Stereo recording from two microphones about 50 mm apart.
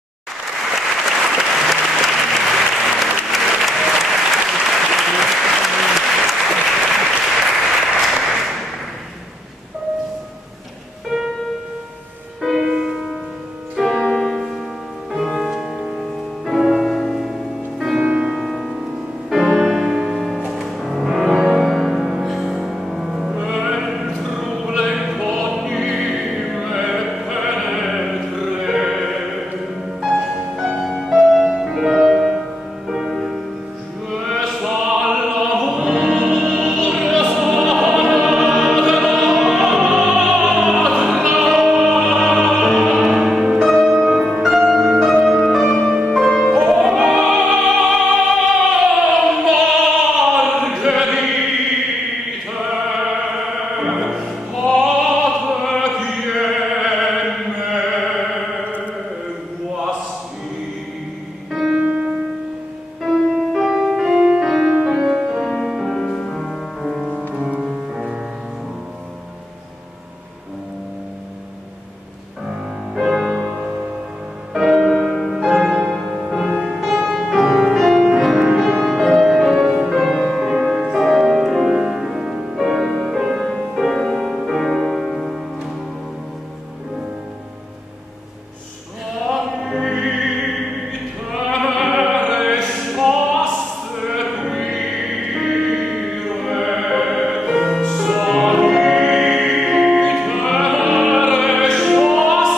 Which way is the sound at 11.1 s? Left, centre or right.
Centre.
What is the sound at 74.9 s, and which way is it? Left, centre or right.
Music, centre.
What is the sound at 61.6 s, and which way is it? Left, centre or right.
Music, centre.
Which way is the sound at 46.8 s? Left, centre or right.
Centre.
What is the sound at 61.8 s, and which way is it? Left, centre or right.
Music, right.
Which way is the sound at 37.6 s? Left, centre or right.
Centre.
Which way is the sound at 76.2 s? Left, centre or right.
Centre.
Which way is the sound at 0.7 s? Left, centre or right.
Centre.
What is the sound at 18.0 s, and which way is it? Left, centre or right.
Music, centre.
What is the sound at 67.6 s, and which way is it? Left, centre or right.
Music, centre.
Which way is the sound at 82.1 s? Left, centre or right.
Centre.